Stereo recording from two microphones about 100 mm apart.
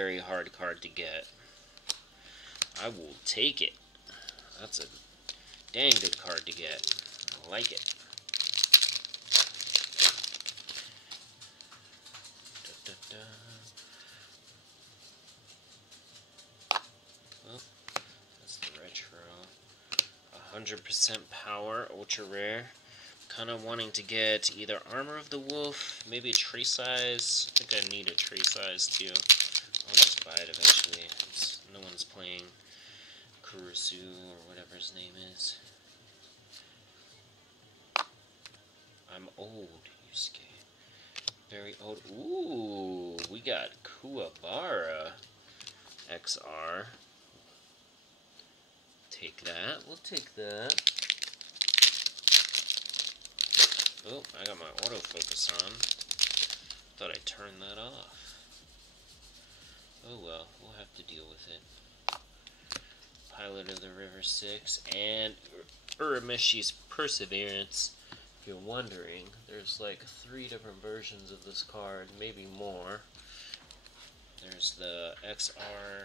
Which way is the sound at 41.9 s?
30° right (ahead or behind).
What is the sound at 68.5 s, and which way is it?
Speech, 30° left (ahead or behind).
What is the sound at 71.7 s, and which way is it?
Speech, 25° left (ahead or behind).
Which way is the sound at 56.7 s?
50° right (ahead or behind).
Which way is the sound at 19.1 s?
15° right (ahead or behind).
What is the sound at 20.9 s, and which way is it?
Speech, centre (ahead or behind).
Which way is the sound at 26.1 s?
15° right (ahead or behind).